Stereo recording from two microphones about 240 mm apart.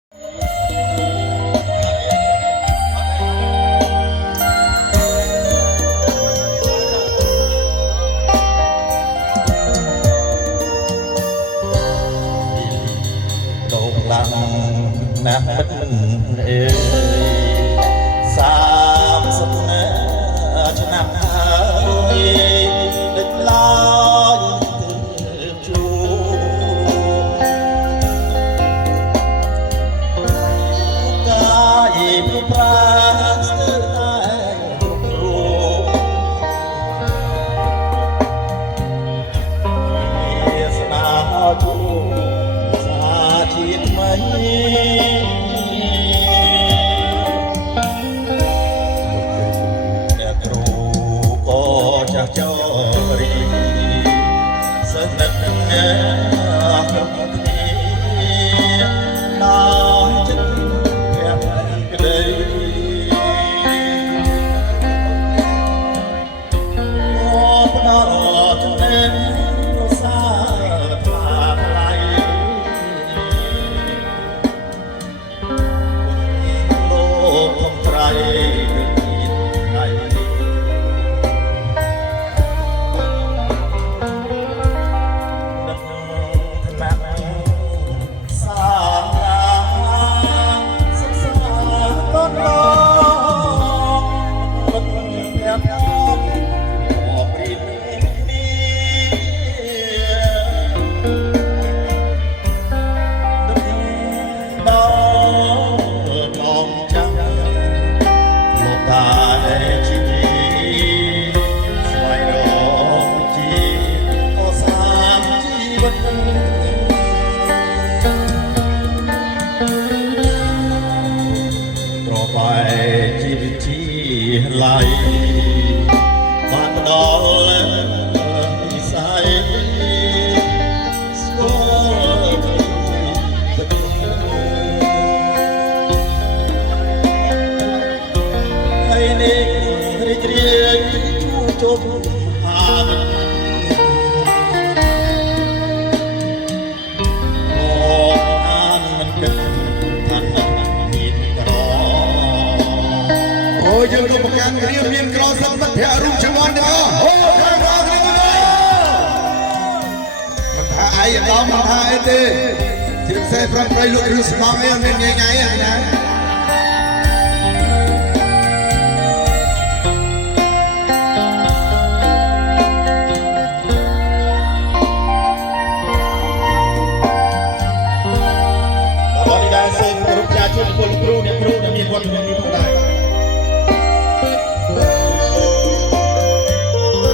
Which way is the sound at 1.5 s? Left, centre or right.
Right.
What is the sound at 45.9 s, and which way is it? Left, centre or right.
Music, centre.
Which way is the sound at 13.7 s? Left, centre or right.
Right.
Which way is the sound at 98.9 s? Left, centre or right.
Right.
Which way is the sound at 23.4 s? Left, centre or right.
Right.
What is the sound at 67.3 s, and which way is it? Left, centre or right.
Music, right.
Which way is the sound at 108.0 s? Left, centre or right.
Right.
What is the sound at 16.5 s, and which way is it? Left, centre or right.
Music, right.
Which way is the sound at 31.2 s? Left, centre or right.
Right.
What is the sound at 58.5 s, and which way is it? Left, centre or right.
Music, right.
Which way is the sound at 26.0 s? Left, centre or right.
Right.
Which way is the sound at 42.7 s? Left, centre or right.
Left.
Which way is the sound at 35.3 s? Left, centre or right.
Right.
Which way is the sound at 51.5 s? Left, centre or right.
Right.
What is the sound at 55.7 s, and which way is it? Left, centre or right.
Music, right.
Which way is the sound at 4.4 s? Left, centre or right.
Right.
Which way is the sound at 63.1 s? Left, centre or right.
Right.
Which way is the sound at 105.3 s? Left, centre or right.
Right.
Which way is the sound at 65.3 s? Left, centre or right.
Right.